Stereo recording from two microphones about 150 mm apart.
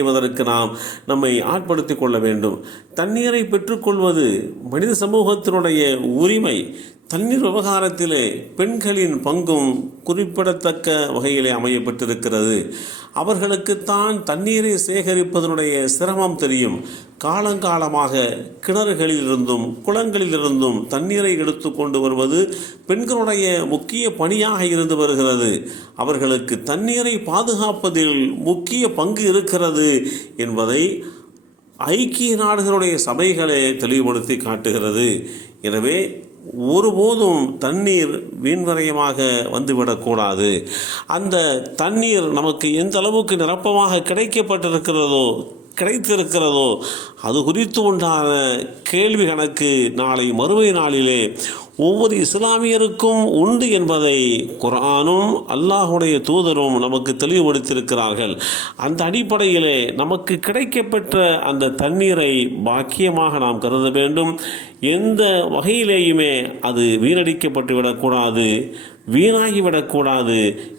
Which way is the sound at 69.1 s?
55° right (ahead or behind).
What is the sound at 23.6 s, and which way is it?
A man's voice, 25° right (ahead or behind).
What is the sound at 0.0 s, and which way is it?
A man's voice, 30° right (ahead or behind).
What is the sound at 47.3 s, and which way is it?
Speech, 30° right (ahead or behind).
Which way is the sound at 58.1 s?
45° right (ahead or behind).